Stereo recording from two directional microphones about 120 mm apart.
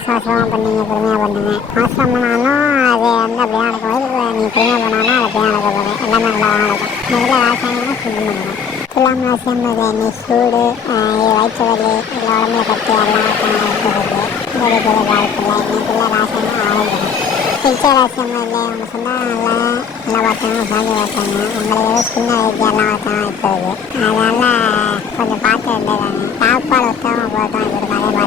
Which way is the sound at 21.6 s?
25° left (ahead or behind).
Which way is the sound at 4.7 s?
10° left (ahead or behind).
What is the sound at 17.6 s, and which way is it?
Speech, 35° left (ahead or behind).